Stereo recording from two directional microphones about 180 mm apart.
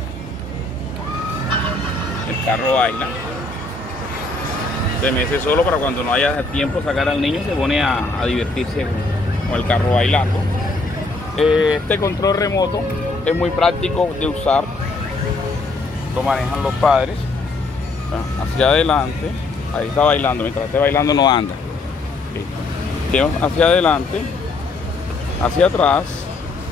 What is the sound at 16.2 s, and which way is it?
Speech, centre (ahead or behind).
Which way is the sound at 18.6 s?
5° left (ahead or behind).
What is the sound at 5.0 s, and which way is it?
Speech, 10° left (ahead or behind).